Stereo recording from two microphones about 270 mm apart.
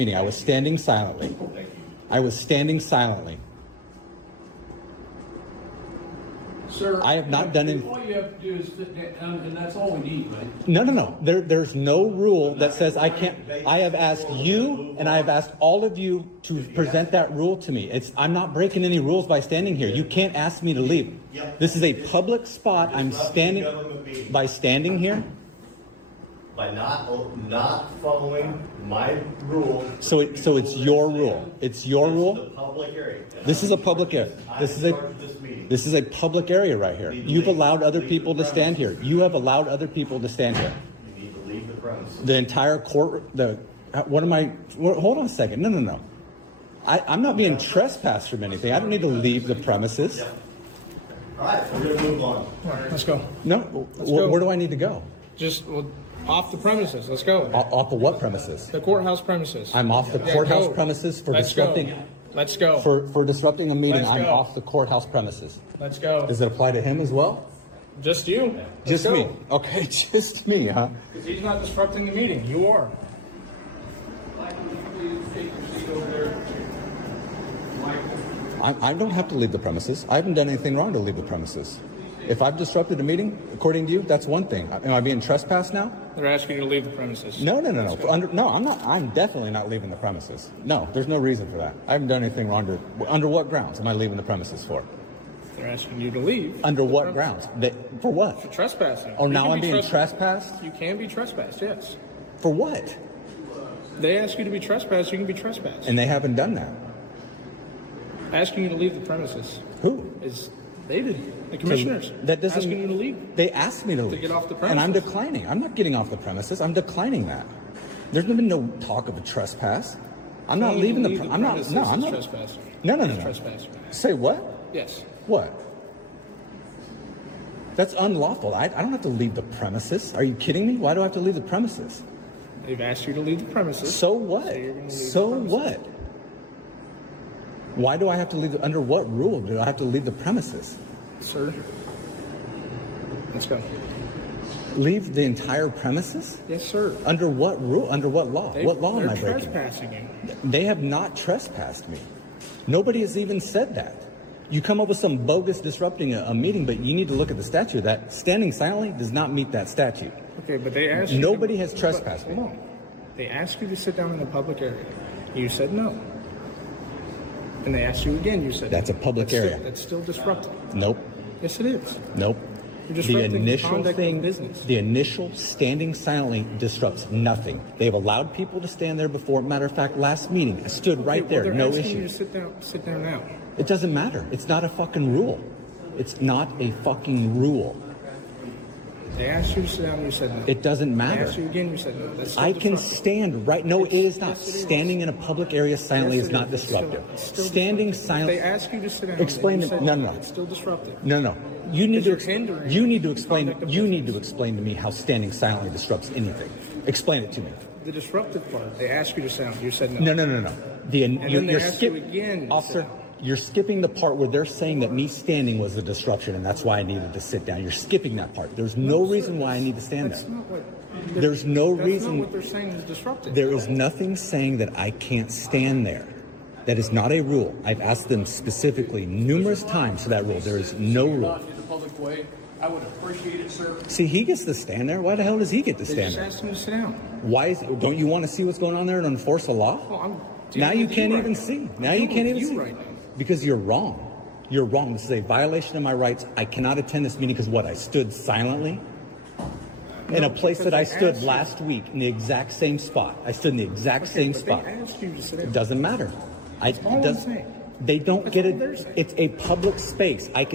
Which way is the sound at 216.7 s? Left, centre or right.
Right.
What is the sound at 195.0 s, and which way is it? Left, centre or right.
Speech, right.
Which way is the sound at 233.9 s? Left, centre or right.
Centre.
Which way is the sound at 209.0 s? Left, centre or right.
Centre.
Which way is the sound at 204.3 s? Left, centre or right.
Right.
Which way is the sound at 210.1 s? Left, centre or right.
Right.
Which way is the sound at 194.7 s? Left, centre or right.
Centre.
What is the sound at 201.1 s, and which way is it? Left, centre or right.
Speech, right.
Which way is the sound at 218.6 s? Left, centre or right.
Centre.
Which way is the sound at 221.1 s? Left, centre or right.
Right.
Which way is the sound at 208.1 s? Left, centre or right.
Right.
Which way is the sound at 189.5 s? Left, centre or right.
Centre.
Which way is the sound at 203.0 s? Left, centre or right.
Right.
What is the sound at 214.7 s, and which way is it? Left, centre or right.
Speech, centre.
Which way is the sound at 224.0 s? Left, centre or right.
Centre.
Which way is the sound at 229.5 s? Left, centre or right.
Right.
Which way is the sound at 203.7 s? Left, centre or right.
Centre.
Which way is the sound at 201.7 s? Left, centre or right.
Centre.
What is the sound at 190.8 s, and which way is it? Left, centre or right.
Speech, right.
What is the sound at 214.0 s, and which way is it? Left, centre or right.
A man's voice, right.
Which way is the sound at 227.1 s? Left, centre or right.
Centre.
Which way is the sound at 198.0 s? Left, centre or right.
Right.